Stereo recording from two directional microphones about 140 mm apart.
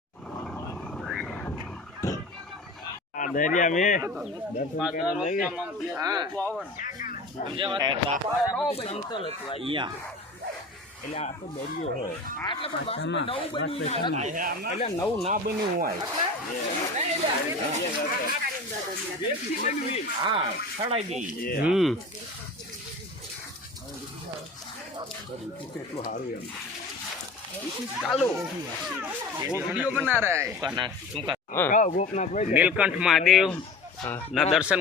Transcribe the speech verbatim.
દરિયા મે દર્શન કરવા લેવી હા સમજે વાત સમતલ હતું અહીંયા એટલે આ તો દરિયો હોય આટલે પણ નવું બની એટલે નવું ના બન્યું હોય હા ખડાઈ દી હમ કેટલું સારું એમ ચાલો વિડિયો બના રહા હે નીલકંઠ મહાદેવ ના દર્શન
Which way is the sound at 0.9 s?
5° left (ahead or behind).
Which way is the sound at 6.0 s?
25° right (ahead or behind).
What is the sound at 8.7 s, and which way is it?
Speech, 45° left (ahead or behind).